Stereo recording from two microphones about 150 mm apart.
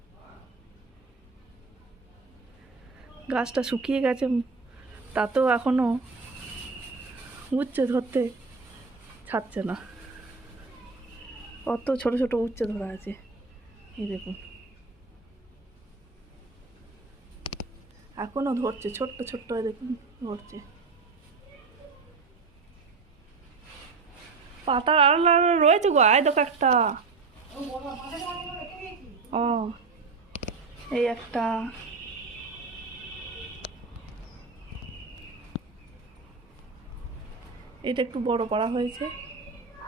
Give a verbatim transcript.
গাছটা শুকিয়ে গেছে, তাতেও এখনও উচ্ছে ধরতে ছাড়ছে না। কত ছোট ছোট উচ্ছে ধরা আছে, এই দেখুন এখনও ধরছে, ছোট্ট ছোট্ট দেখুন ধরছে। পাতার আড়াল আড়াল রয়েছে গো, আয় দেখো একটা। ও এই একটা, এটা একটু বড় করা হয়েছে,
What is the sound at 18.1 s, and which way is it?
Speech, 20° right (ahead or behind).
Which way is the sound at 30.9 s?
5° left (ahead or behind).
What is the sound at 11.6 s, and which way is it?
Speech, 10° left (ahead or behind).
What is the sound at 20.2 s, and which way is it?
A woman's voice, 25° right (ahead or behind).